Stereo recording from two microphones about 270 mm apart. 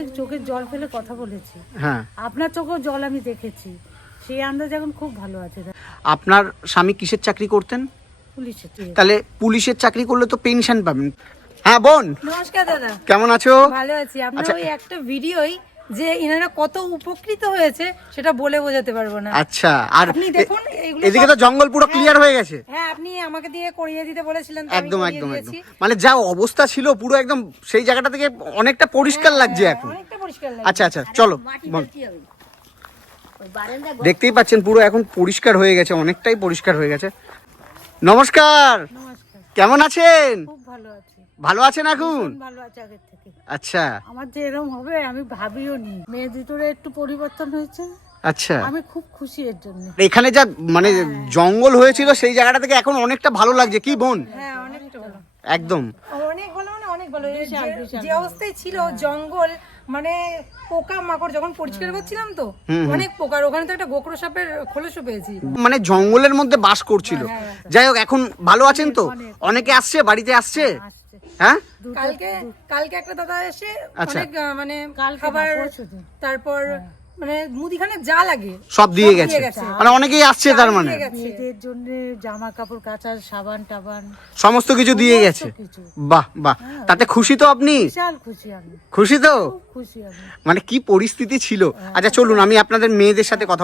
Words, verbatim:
চোখের জল ফেলে কথা বলেছি। হ্যাঁ, আপনার চোখেও জল আমি দেখেছি, সেই আন্দাজ এখন খুব ভালো আছে। আপনার স্বামী কিসের চাকরি করতেন? পুলিশের। তাহলে পুলিশের চাকরি করলে তো পেনশন পাবেন। হ্যাঁ বোন, নমস্কার দাদা, কেমন আছো? ভালো আছি। আপনার ওই একটা ভিডিওই যে ইনারা কত উপকৃত হয়েছে সেটা বলে বোঝাতে পারবো না। আচ্ছা, আর আপনি দেখুন এদিকে তো জঙ্গল পুরো ক্লিয়ার হয়ে গেছে। হ্যাঁ, আপনি আমাকে দিয়ে করিয়ে দিতে বলেছিলেন, একদম একদম একদম মানে যা অবস্থা ছিল পুরো একদম সেই জায়গাটা থেকে অনেকটা পরিষ্কার লাগছে এখন, অনেকটা পরিষ্কার লাগছে। আচ্ছা আচ্ছা চলো, দেখতেই পাচ্ছেন পুরো এখন পরিষ্কার হয়ে গেছে, অনেকটাই পরিষ্কার হয়ে গেছে। নমস্কার, কেমন আছেন? খুব ভালো আছি। ভালো আছেন এখন? ভালো আছে আগের থেকে। আচ্ছা, আমার যে এরকম হবে আমি ভাবিও নি, মেয়ের ভিতরে একটু পরিবর্তন হয়েছে। আচ্ছা, আমি খুব খুশি এর জন্য। এখানে যা মানে জঙ্গল হয়েছিল সেই জায়গাটা থেকে এখন অনেকটা ভালো লাগছে কি বোন? হ্যাঁ, অনেকটা ভালো, একদম অনেক ভালো, মানে অনেক ভালো। যে অবস্থায় ছিল জঙ্গল, মানে পোকা মাকড় যখন পরিষ্কার করছিলাম তো অনেক পোকার, ওখানে তো একটা গোকরো সাপের খোলসও পেয়েছি, মানে জঙ্গলের মধ্যে বাস করছিল। যাই হোক, এখন ভালো আছেন তো? অনেকে আসছে, বাড়িতে আসছে। হ্যাঁ, কালকে কালকে একটা দাদা এসে অনেক মানে খাবার, তারপর মানে মুদিখানে যা লাগে সব দিয়ে গেছে, মানে অনেকেই আসছে। তার মানে মেয়েদের জন্য জামা কাপড় কাচার সাবান টাবান সমস্ত কিছু দিয়ে গেছে। বাহ বাহ, তাতে খুশি তো আপনি? বিশাল খুশি আমি। খুশি তো? খুশি আমি। মানে কি পরিস্থিতি ছিল। আচ্ছা চলুন, আমি আপনাদের মেয়েদের সাথে কথা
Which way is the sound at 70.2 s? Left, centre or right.
Centre.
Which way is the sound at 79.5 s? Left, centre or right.
Centre.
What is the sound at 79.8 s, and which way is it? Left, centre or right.
A woman's voice, centre.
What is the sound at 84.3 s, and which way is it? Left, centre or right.
A woman's voice, centre.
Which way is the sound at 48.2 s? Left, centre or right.
Centre.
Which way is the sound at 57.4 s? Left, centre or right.
Centre.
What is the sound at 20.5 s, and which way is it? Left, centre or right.
A woman's voice, left.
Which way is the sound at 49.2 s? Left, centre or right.
Centre.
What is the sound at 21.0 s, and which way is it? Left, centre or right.
Speech, centre.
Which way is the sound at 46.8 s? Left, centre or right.
Centre.